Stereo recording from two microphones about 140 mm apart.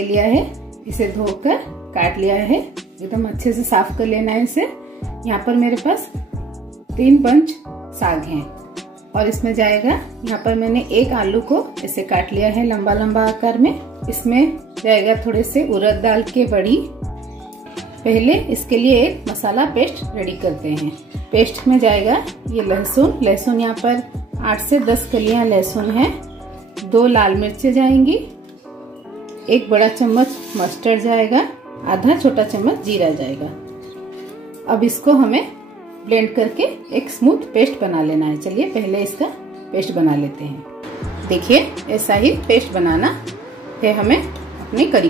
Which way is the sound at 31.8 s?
70° right (ahead or behind).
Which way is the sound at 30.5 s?
55° right (ahead or behind).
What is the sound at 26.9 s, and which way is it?
A woman's voice, 55° right (ahead or behind).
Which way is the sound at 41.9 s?
75° right (ahead or behind).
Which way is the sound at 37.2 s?
55° right (ahead or behind).